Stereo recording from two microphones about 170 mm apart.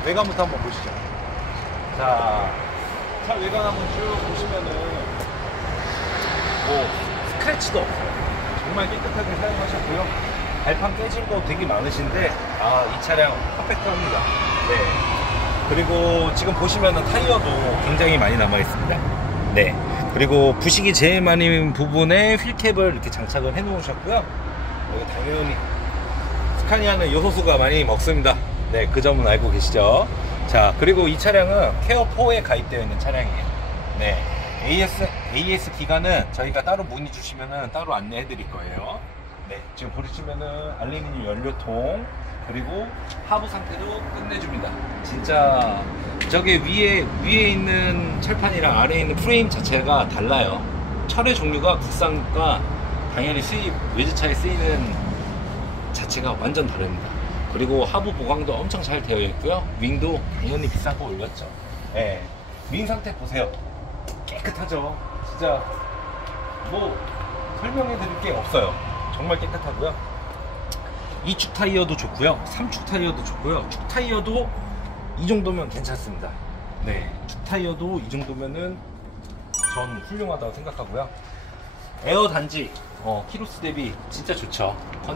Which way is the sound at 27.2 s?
65° left (ahead or behind).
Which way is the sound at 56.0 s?
40° left (ahead or behind).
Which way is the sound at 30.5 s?
65° left (ahead or behind).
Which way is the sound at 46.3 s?
70° left (ahead or behind).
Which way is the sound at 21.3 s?
80° left.